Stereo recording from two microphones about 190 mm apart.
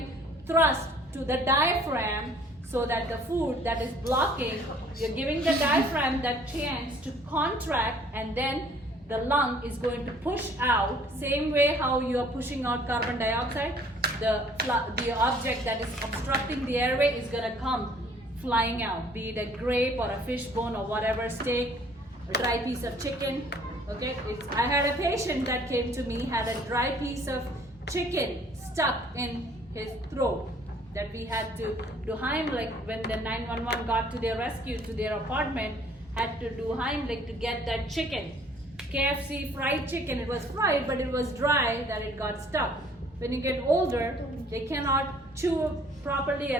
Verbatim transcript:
thrust to the diaphragm so that the food that is blocking, you're giving the diaphragm that chance to contract, and then the lung is going to push out, same way how you are pushing out carbon dioxide, the, the object that is obstructing the airway is going to come flying out, be it a grape or a fish bone or whatever, steak, a dry piece of chicken. Okay, it's, I had a patient that came to me, had a dry piece of chicken stuck in his throat that we had to do Heimlich when the nine one one got to their rescue to their apartment, had to do Heimlich to get that chicken. K F C fried chicken, it was fried but it was dry that it got stuck. When you get older, they cannot chew properly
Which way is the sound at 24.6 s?
15° right (ahead or behind).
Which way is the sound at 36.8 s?
5° right (ahead or behind).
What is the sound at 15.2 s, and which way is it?
A woman's voice, 10° right (ahead or behind).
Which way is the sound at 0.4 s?
10° right (ahead or behind).